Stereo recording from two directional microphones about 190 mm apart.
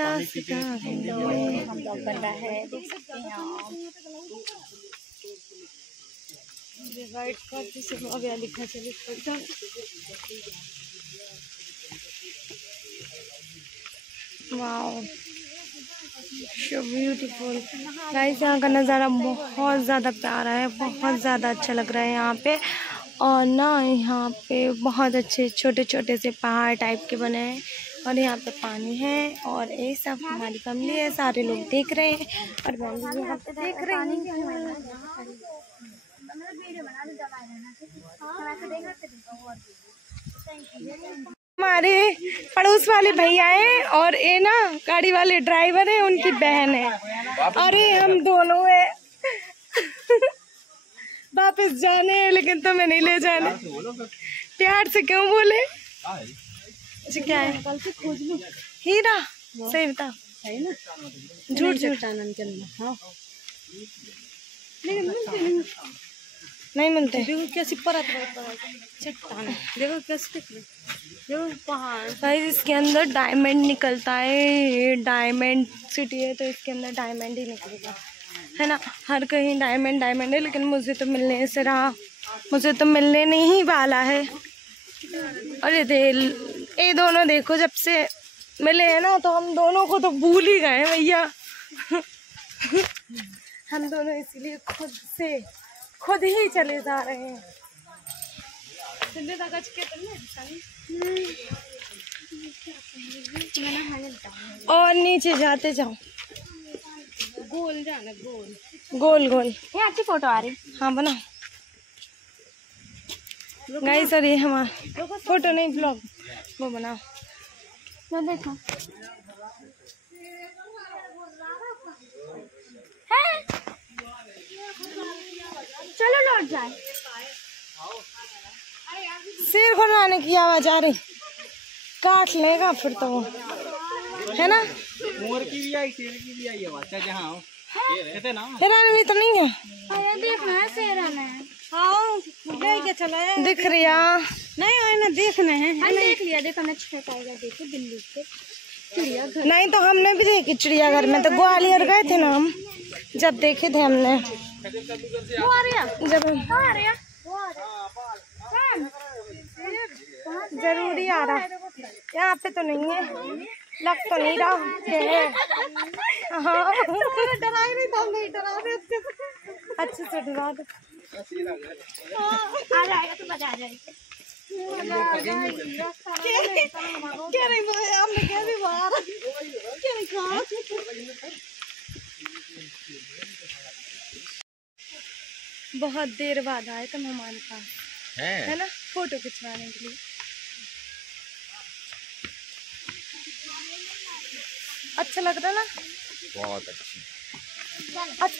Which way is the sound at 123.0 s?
15° right (ahead or behind).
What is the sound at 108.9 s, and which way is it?
Speech, 20° left (ahead or behind).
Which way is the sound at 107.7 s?
40° left (ahead or behind).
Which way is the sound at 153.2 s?
15° left (ahead or behind).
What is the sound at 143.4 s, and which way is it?
Speech, 20° left (ahead or behind).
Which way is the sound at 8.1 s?
45° left (ahead or behind).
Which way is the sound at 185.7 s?
10° right (ahead or behind).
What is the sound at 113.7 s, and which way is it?
Speech, 25° left (ahead or behind).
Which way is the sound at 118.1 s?
25° right (ahead or behind).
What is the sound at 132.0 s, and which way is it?
Speech, 25° left (ahead or behind).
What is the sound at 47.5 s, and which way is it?
Speech, 35° left (ahead or behind).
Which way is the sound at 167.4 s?
15° right (ahead or behind).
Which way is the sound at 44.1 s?
Centre (ahead or behind).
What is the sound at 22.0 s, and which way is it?
Speech, 5° left (ahead or behind).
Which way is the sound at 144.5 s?
30° right (ahead or behind).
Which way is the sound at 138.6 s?
25° left (ahead or behind).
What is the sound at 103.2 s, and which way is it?
Speech, 10° left (ahead or behind).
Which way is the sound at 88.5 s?
15° left (ahead or behind).